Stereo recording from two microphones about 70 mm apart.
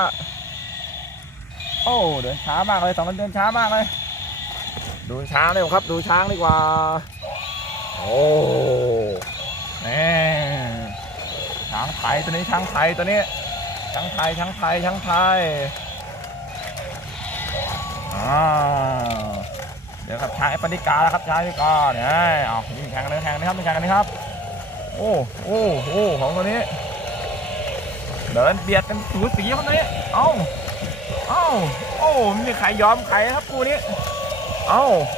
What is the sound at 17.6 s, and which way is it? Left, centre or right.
Livestock, left.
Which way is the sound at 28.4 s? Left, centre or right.
Left.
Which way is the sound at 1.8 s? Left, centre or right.
Left.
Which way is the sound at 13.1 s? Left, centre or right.
Left.